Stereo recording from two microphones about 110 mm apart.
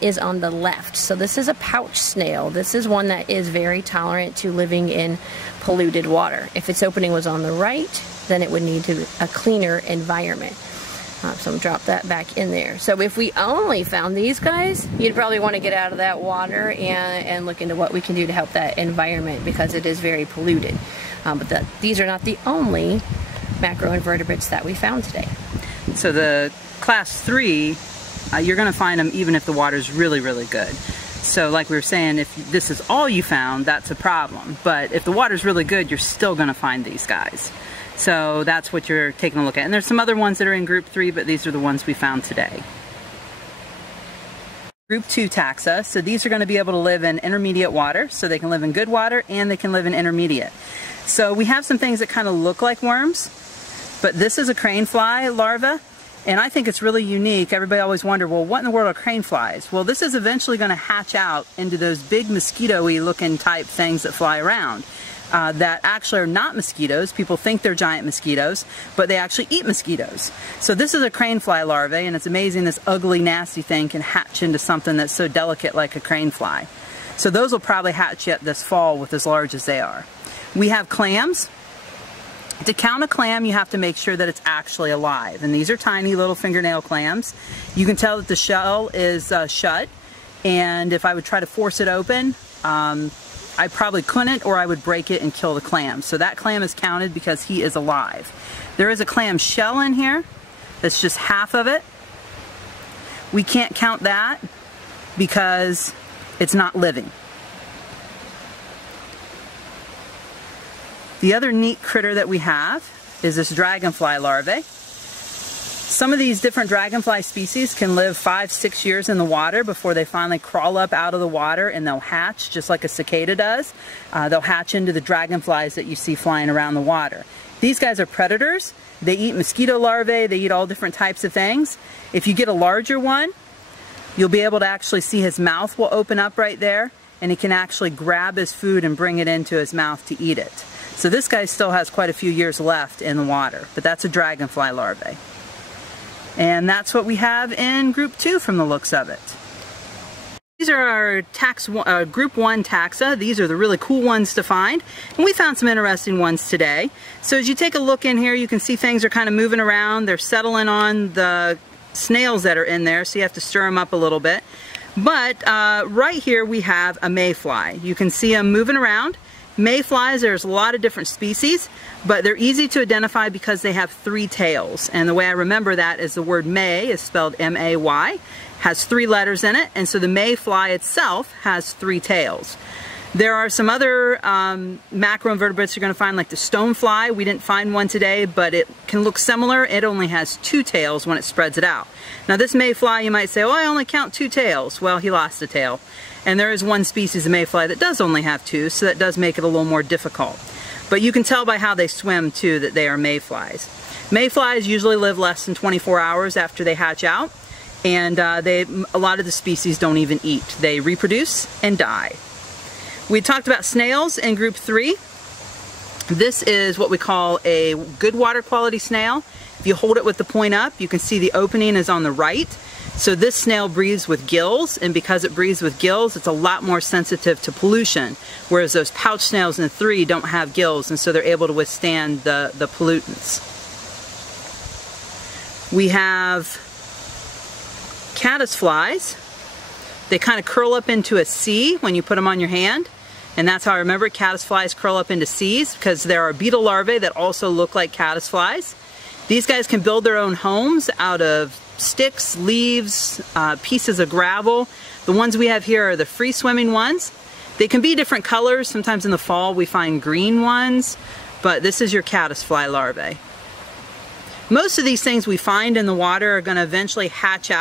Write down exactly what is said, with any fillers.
is on the left. So this is a pouch snail. This is one that is very tolerant to living in polluted water. If its opening was on the right, then it would need to a cleaner environment. Uh, so I'm gonna drop that back in there. So if we only found these guys, you'd probably want to get out of that water and, and look into what we can do to help that environment, because it is very polluted. Um, but the, these are not the only macroinvertebrates that we found today. So the class three, uh, you're going to find them even if the water's really, really good. So like we were saying, if this is all you found, that's a problem. But if the water's really good, you're still going to find these guys. So that's what you're taking a look at. And there's some other ones that are in group three, but these are the ones we found today. Group two taxa, so these are going to be able to live in intermediate water, so they can live in good water and they can live in intermediate. So we have some things that kind of look like worms, but this is a crane fly larva, and I think it's really unique. Everybody always wondered, well, what in the world are crane flies? Well, this is eventually going to hatch out into those big mosquito-y looking type things that fly around. Uh, that actually are not mosquitoes. People think they're giant mosquitoes, but they actually eat mosquitoes. So this is a crane fly larvae, and it's amazing this ugly, nasty thing can hatch into something that's so delicate like a crane fly. So those will probably hatch yet this fall with as large as they are. We have clams. To count a clam, you have to make sure that it's actually alive, and these are tiny little fingernail clams. You can tell that the shell is uh, shut, and if I would try to force it open, um, I probably couldn't, or I would break it and kill the clam. So that clam is counted because he is alive. There is a clam shell in here. That's just half of it. We can't count that because it's not living. The other neat critter that we have is this dragonfly larvae. Some of these different dragonfly species can live five, six years in the water before they finally crawl up out of the water, and they'll hatch just like a cicada does. Uh, they'll hatch into the dragonflies that you see flying around the water. These guys are predators. They eat mosquito larvae, they eat all different types of things. If you get a larger one, you'll be able to actually see his mouth will open up right there, and he can actually grab his food and bring it into his mouth to eat it. So this guy still has quite a few years left in the water, but that's a dragonfly larvae. And that's what we have in group two from the looks of it. These are our tax, uh, group one taxa. These are the really cool ones to find. And we found some interesting ones today. So as you take a look in here, you can see things are kind of moving around. They're settling on the snails that are in there, so you have to stir them up a little bit. But uh, right here we have a mayfly. You can see them moving around. Mayflies, there's a lot of different species, but they're easy to identify because they have three tails. And the way I remember that is the word may is spelled M A Y, has three letters in it, and so the mayfly itself has three tails. There are some other um, macroinvertebrates you're going to find, like the stonefly. We didn't find one today, but it can look similar. It only has two tails when it spreads it out. Now this mayfly, you might say, oh, I only count two tails. Well, he lost a tail. And there is one species of mayfly that does only have two, so that does make it a little more difficult. But you can tell by how they swim, too, that they are mayflies. Mayflies usually live less than twenty-four hours after they hatch out, and uh, they, a lot of the species don't even eat. They reproduce and die. We talked about snails in group three. This is what we call a good water quality snail. If you hold it with the point up, you can see the opening is on the right. So this snail breathes with gills, and because it breathes with gills, it's a lot more sensitive to pollution, whereas those pouch snails in three don't have gills, and so they're able to withstand the, the pollutants. We have caddisflies. They kind of curl up into a C when you put them on your hand, and that's how I remember it. Caddisflies curl up into C's because there are beetle larvae that also look like caddisflies. These guys can build their own homes out of sticks, leaves, uh, pieces of gravel. The ones we have here are the free swimming ones. They can be different colors. Sometimes in the fall we find green ones, but this is your caddisfly larvae. Most of these things we find in the water are going to eventually hatch out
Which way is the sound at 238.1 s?
Centre (ahead or behind).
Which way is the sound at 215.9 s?
5° left (ahead or behind).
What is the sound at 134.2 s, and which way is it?
Speech, 25° left (ahead or behind).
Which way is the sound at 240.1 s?
Centre (ahead or behind).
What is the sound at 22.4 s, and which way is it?
Speech, 35° right (ahead or behind).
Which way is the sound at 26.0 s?
10° left (ahead or behind).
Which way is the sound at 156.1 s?
5° left (ahead or behind).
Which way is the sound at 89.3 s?
30° left (ahead or behind).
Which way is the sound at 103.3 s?
20° left (ahead or behind).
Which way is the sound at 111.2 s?
25° left (ahead or behind).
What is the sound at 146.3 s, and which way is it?
Speech, 20° left (ahead or behind).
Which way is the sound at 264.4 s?
Centre (ahead or behind).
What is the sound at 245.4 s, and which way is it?
Speech, 5° left (ahead or behind).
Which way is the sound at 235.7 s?
Centre (ahead or behind).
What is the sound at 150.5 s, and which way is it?
Speech, 5° left (ahead or behind).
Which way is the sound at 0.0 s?
35° right (ahead or behind).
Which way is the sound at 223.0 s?
5° left (ahead or behind).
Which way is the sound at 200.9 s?
5° left (ahead or behind).